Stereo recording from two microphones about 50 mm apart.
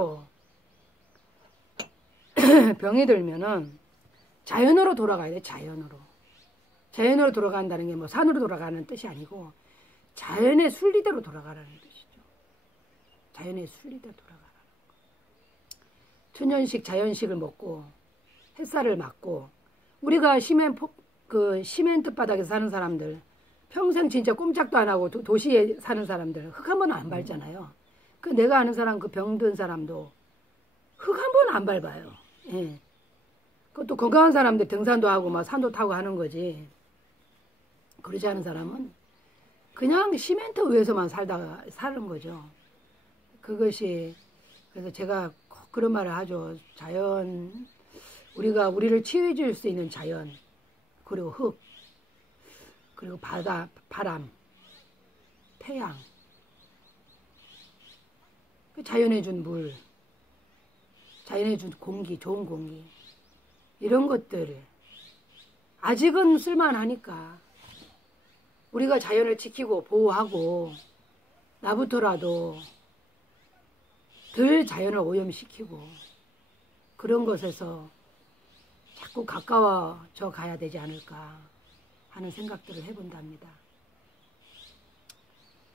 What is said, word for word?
병이 들면은 자연으로 돌아가야 돼. 자연으로. 자연으로 돌아간다는 게 뭐 산으로 돌아가는 뜻이 아니고 자연의 순리대로 돌아가라는 뜻이죠. 자연의 순리대로 돌아가라는 거. 천연식, 자연식을 먹고 햇살을 맞고 우리가 시멘, 그 시멘트 바닥에서 사는 사람들 평생 진짜 꼼짝도 안 하고 도, 도시에 사는 사람들 흙 한 번은 안 밟잖아요. 그 내가 아는 사람 그 병든 사람도 흙 한 번은 안 밟아요. 예. 그것도 건강한 사람들 등산도 하고 막 산도 타고 하는 거지. 그러지 않은 사람은 그냥 시멘트 위에서만 살다가 사는 거죠. 그것이 그래서 제가 꼭 그런 말을 하죠. 자연, 우리가 우리를 치유해 줄 수 있는 자연, 그리고 흙, 그리고 바다, 바람, 태양, 자연에 준 물, 자연에 준 공기, 좋은 공기, 이런 것들을 아직은 쓸만하니까 우리가 자연을 지키고 보호하고 나부터라도 덜 자연을 오염시키고 그런 것에서 자꾸 가까워져 가야 되지 않을까 하는 생각들을 해본답니다.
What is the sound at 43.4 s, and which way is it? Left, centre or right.
Speech, left.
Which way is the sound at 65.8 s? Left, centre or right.
Left.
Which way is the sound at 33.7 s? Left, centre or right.
Left.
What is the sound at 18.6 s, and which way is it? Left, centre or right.
A man's voice, left.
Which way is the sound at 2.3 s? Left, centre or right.
Left.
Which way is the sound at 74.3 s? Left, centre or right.
Left.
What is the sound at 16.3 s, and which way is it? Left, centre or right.
A man's voice, left.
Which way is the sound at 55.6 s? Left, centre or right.
Left.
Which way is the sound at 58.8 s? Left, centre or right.
Left.